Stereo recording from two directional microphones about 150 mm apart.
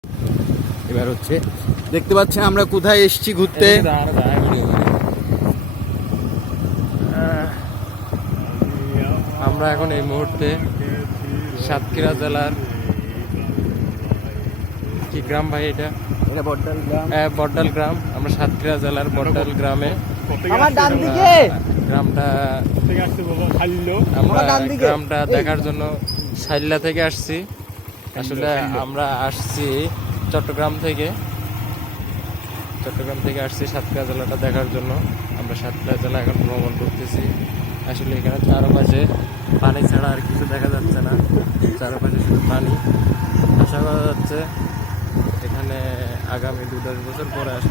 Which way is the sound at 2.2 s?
15° left (ahead or behind).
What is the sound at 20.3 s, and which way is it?
Speech, 65° right (ahead or behind).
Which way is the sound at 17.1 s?
5° left (ahead or behind).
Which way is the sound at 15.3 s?
Centre (ahead or behind).